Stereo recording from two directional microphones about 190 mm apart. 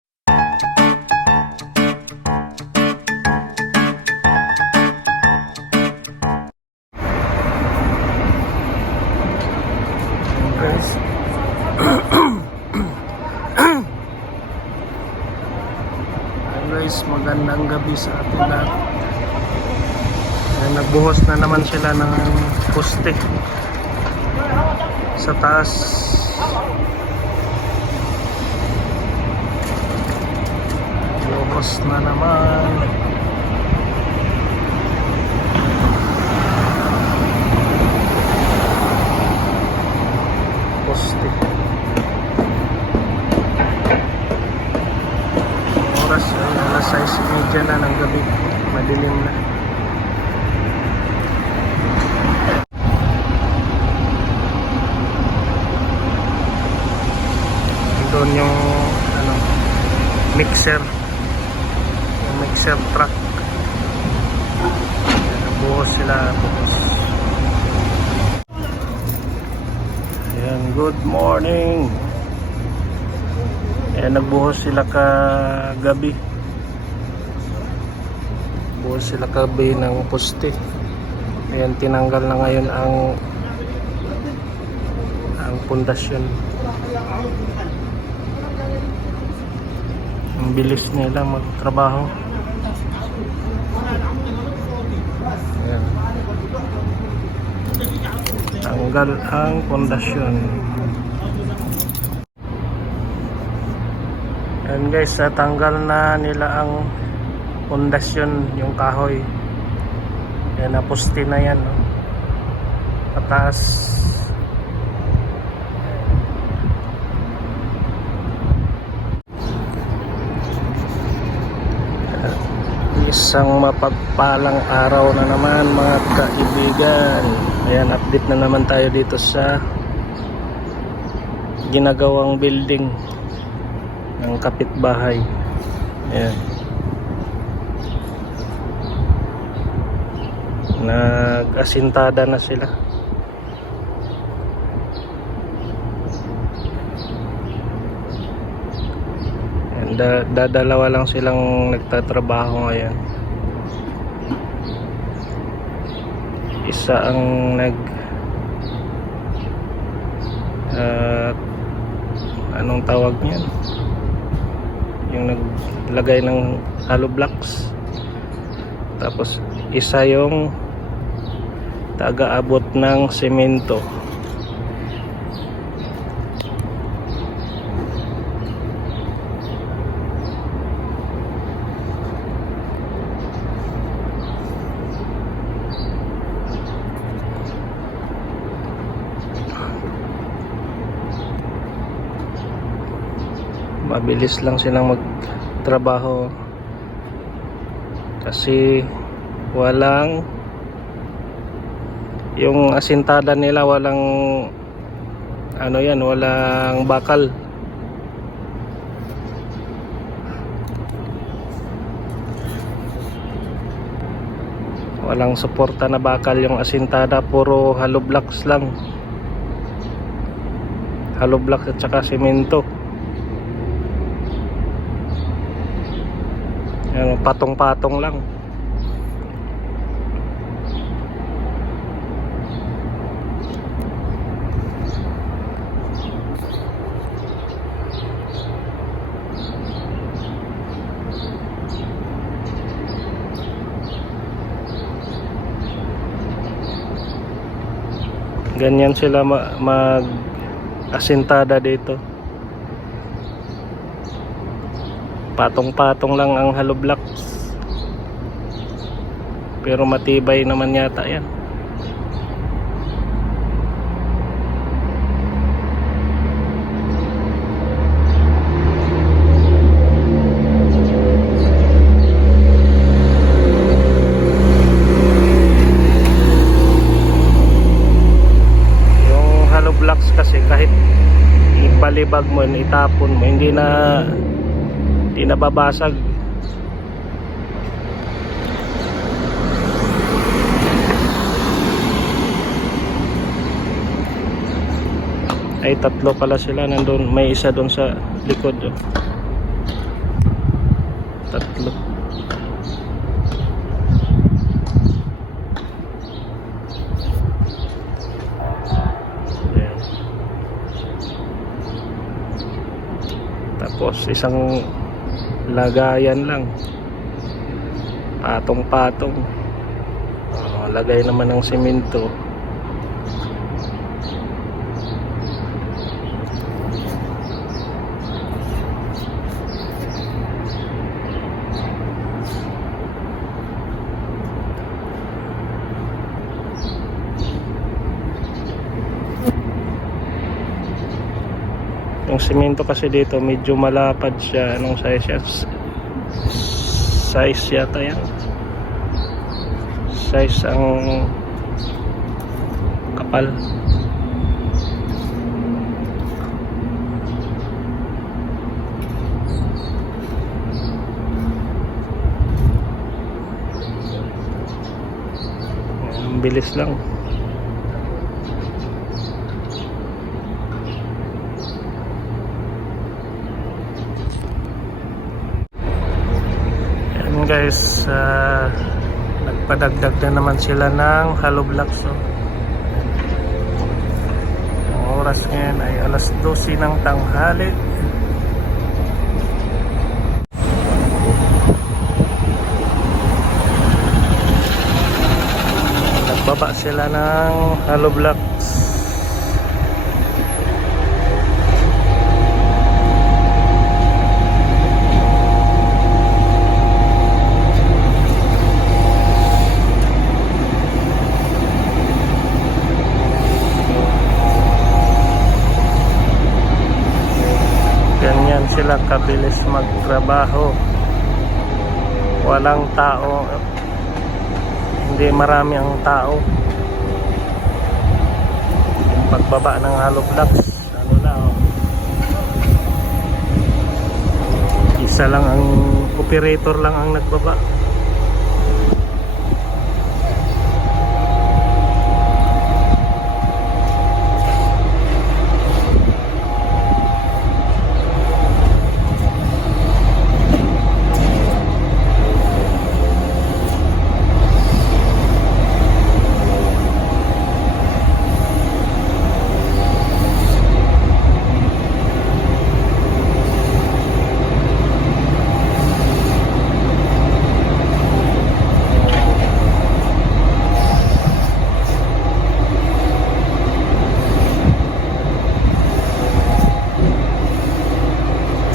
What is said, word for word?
Guys, magandang gabi sa atin lahat. Nagbuhos na naman sila ng poste sa taas. Buhos na naman. Poste. Oras ay alas sais media na ng gabi. Madilim na. Doon yung ano, mixer. Yung mixer truck. Buhos sila. Buhos. Ayan, good morning. Ayan, nagbuhos sila kagabi. Buhos sila kagabi ng poste. Ayan, tinanggal na ngayon ang ang pundasyon. Ang bilis nila magtrabaho. Ayan. Tanggal ang pundasyon. Ayan guys, tanggal na nila ang pundasyon, yung kahoy. Ayan, naposte na yan, no? Pataas. Isang mapagpalang araw na naman mga kaibigan. Ayan, update na naman tayo dito sa ginagawang building ng kapitbahay. Ayan, nag-asintada na sila. Dadalawa lang silang nagtatrabaho ngayon. Isa ang nag uh, anong tawag niyan, yung naglagay ng hollow blocks, tapos isa yung taga-abot ng semento. Mabilis lang silang magtrabaho kasi walang, yung asintada nila walang ano yan, walang bakal. Walang suporta na bakal yung asintada, puro hollow blocks lang. Hollow blocks at saka semento. Patong-patong lang. Ganyan sila mag-asintada dito. Patong-patong lang ang hollow blocks. Pero matibay naman yata yan. Yung hollow blocks kasi kahit ibalibag mo, itapon mo, hindi na hindi nababasag. Ay tatlo pala sila nandun, may isa doon sa likod. Tatlo. Ayan. Tapos isang lagayan lang, patong-patong. uh, lagay naman ng simento. Yung simento kasi dito medyo malapad siya. Anong size siya? Size yata yan. Size ang kapal. Ang bilis lang. Guys, uh, nagpadagdag na naman sila ng hollow blocks. So, ang oras ngayon ay alas dose ng tanghali. Nagbaba sila ng hollow blocks. Sila kabilis magtrabaho, walang tao, hindi marami ang tao. Yung pagbaba ng hollow blocks, ano lang, isa lang ang operator lang ang nagbaba.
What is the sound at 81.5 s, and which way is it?
Speech, 15° left (ahead or behind).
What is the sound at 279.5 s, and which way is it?
Vehicle, 15° left (ahead or behind).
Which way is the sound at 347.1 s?
15° left (ahead or behind).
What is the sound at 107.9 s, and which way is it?
Speech, 5° left (ahead or behind).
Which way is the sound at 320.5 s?
15° left (ahead or behind).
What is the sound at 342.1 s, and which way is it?
Speech, 10° left (ahead or behind).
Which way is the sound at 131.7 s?
15° left (ahead or behind).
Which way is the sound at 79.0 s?
15° left (ahead or behind).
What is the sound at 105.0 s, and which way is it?
Speech, 10° left (ahead or behind).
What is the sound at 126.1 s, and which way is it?
Speech, 15° left (ahead or behind).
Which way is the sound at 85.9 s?
15° left (ahead or behind).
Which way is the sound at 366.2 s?
15° left (ahead or behind).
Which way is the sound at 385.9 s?
10° left (ahead or behind).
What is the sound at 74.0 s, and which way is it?
Speech, 5° left (ahead or behind).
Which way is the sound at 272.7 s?
25° right (ahead or behind).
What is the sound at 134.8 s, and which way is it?
Speech, 15° left (ahead or behind).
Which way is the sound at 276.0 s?
10° left (ahead or behind).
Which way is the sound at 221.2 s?
15° left (ahead or behind).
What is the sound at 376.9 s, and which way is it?
Speech, 10° left (ahead or behind).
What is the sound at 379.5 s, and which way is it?
Speech, 15° left (ahead or behind).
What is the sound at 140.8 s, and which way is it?
Speech, 15° left (ahead or behind).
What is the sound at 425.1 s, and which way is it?
Speech, 10° left (ahead or behind).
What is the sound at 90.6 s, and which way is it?
Speech, 10° left (ahead or behind).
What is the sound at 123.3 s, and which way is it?
Speech, 15° left (ahead or behind).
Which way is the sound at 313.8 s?
15° left (ahead or behind).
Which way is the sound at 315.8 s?
10° left (ahead or behind).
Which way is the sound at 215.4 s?
15° left (ahead or behind).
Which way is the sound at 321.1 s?
15° left (ahead or behind).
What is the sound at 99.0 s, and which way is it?
Speech, 5° left (ahead or behind).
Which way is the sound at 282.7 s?
10° left (ahead or behind).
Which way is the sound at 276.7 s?
30° left (ahead or behind).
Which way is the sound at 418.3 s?
10° left (ahead or behind).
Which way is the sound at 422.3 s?
10° left (ahead or behind).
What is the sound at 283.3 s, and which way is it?
Mantra, 15° left (ahead or behind).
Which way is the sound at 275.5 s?
Centre (ahead or behind).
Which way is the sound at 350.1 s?
5° left (ahead or behind).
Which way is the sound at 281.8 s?
10° left (ahead or behind).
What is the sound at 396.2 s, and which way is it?
Speech, 10° left (ahead or behind).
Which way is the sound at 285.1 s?
10° left (ahead or behind).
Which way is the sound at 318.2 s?
15° left (ahead or behind).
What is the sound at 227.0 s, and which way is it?
Speech, 15° left (ahead or behind).